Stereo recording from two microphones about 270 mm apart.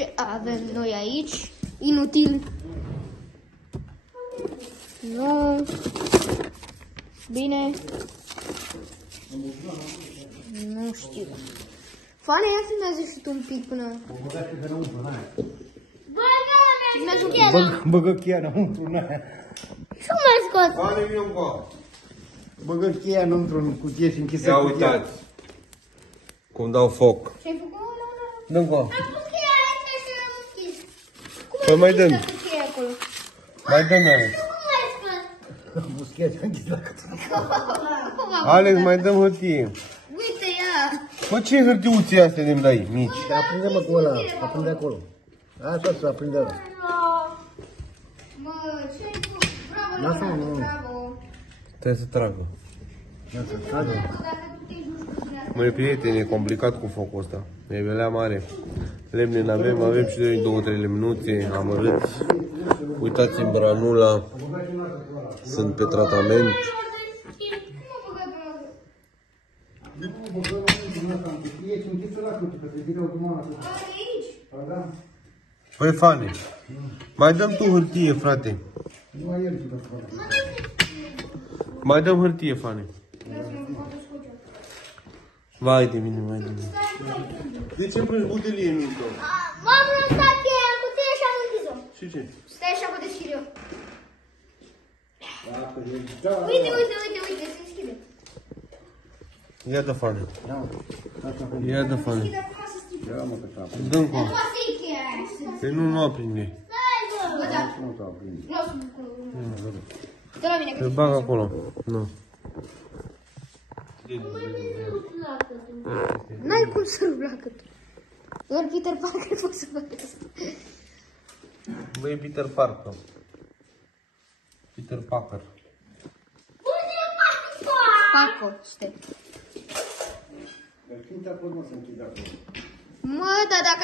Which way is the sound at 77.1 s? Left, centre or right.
Centre.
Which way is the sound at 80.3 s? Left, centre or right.
Centre.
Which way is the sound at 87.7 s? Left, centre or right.
Centre.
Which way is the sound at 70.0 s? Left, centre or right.
Centre.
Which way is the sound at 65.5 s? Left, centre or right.
Centre.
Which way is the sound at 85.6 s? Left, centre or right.
Centre.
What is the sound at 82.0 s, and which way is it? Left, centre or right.
Speech, centre.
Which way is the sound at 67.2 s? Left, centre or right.
Centre.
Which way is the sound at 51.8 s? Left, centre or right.
Right.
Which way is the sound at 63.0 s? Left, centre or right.
Right.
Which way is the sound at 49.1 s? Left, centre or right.
Centre.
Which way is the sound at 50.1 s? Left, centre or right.
Centre.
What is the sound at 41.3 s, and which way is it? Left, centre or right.
A child's voice, centre.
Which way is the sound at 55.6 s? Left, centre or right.
Centre.